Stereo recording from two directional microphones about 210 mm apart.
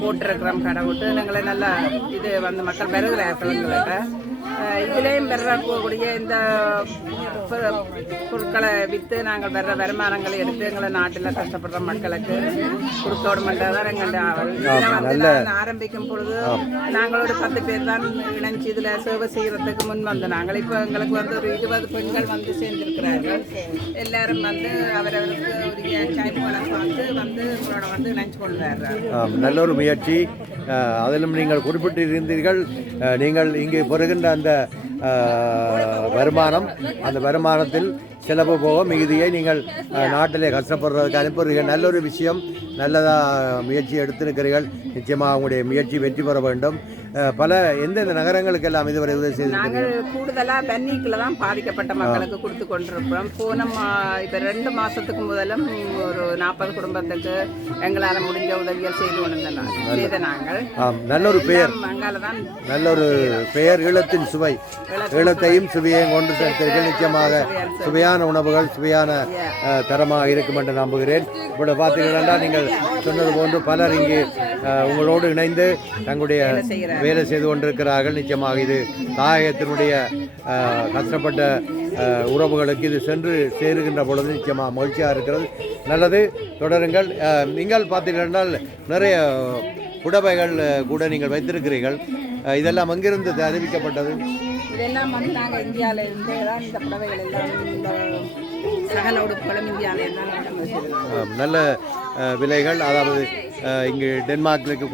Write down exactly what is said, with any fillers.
போட்டிருக்கிறோம் கடை விட்டு நாங்களே நல்லா இது வந்து மக்கள் வருகிறார்கள் எங்கள்கிட்ட. இதுலேயும் வரக்கூடிய இந்த பொருட்களை விற்று நாங்கள் வர்ற வருமானங்களை எடுத்து எங்களை நாட்டில் கஷ்டப்படுற மக்களுக்கு கொடுக்கணுமென்றதான் எங்களுடைய ஆவல். ஆரம்பிக்கும் பொழுது நாங்கள் ஒரு பத்து பேர் தான் இணைஞ்சு இதில் சேவை செய்கிறதுக்கு முன் வந்து நாங்கள் இப்போ எங்களுக்கு வந்து ஒரு இருபது பெண்கள் வந்து சேர்ந்திருக்கிறார்கள். எல்லாரும் வந்து அவரவருக்கு உரிய டைம்களை பார்த்து வந்து உங்களோட வந்து இணைஞ்சு கொள்வார்கள். நல்ல ஒரு முயற்சி. அதிலும் நீங்கள் குறிப்பிட்டிருந்தீர்கள், நீங்கள் இங்கே பெறுகின்ற அந்த வருமானம், அந்த வருமானத்தில் செலவு போக மிகுதியை நீங்கள் நாட்டிலே கஷ்டப்படுறதுக்கு அனுப்புகிறீர்கள். நல்ல ஒரு விஷயம், நல்லதாக முயற்சி எடுத்திருக்கிறீர்கள். நிச்சயமாக உங்களுடைய முயற்சி வெற்றி பெற வேண்டும். பல எந்தெந்த நகரங்களுக்கு எல்லாம் இதுவரை உதவி செய்து நாங்கள் கூடுதலாக பன்னிக்கில் தான் பாதிக்கப்பட்ட மக்களுக்கு கொடுத்து கொண்டிருக்கிறோம். போன மா இப்போ ரெண்டு மாதத்துக்கு முதலும் ஒரு நாற்பது குடும்பத்துக்கு எங்களால் முடிஞ்ச உதவிகள் செய்து கொண்டு செய்த நாங்கள். நல்ல ஒரு பெயர், அங்கால நல்ல ஒரு பெயர், ஈழத்தின் சுவை, ஈழத்தையும் சுவையையும் கொண்டு சேர்த்தீர்கள். நிச்சயமாக சுவையான உணவுகள் சுவையான தரமாக இருக்கும் என்று நம்புகிறேன். இப்படி பார்த்தீங்கன்னா நீங்கள் சொன்னது போன்று பலர் இங்கு உங்களோடு இணைந்து தங்களுடைய வேலை செய்து கொண்டிருக்கிறார்கள். நிச்சயமாக இது தாயகத்தினுடைய கஷ்டப்பட்ட உறவுகளுக்கு இது சென்று சேருகின்ற பொழுது நிச்சயமாக மகிழ்ச்சியாக இருக்கிறது. நல்லது, தொடருங்கள். நீங்கள் பார்த்தீங்கன்னா நிறைய புடவைகள் கூட நீங்கள் வைத்திருக்கிறீர்கள். இதெல்லாம் அங்கிருந்து அறிவிக்கப்பட்டது? இதெல்லாம் வந்து நாங்கள் இந்தியாவில் இருந்து தான் இந்த புடவைகள் எல்லாம் இந்த சகல உடுப்புகளும் இந்தியாவில் நல்ல விலைகள், அதாவது இங்கு டென்மார்க்கிற்கு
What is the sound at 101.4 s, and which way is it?
Speech, 5° right (ahead or behind).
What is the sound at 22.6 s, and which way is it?
Speech, 40° left (ahead or behind).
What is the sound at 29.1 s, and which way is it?
A man's voice, 10° left (ahead or behind).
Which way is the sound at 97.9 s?
35° left (ahead or behind).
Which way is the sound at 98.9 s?
40° left (ahead or behind).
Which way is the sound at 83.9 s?
15° left (ahead or behind).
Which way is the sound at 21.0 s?
Centre (ahead or behind).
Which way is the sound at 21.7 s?
20° left (ahead or behind).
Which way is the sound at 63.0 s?
10° left (ahead or behind).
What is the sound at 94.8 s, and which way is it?
Speech, 20° left (ahead or behind).